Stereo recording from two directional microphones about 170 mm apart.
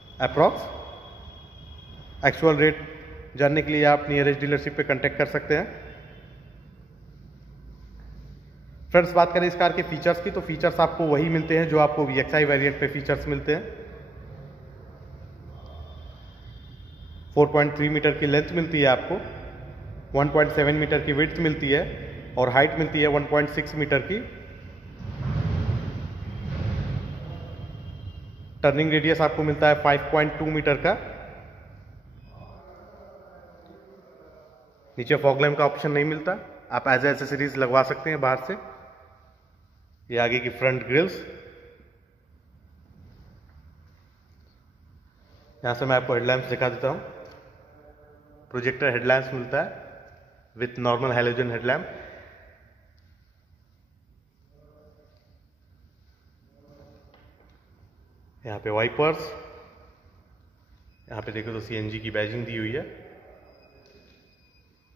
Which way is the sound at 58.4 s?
15° left (ahead or behind).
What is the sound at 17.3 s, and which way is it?
A man's voice, 20° left (ahead or behind).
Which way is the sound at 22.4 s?
20° left (ahead or behind).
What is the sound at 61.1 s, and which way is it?
A man's voice, 10° left (ahead or behind).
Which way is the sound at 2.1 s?
15° left (ahead or behind).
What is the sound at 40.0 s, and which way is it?
A man's voice, 15° left (ahead or behind).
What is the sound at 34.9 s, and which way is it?
A man's voice, 15° left (ahead or behind).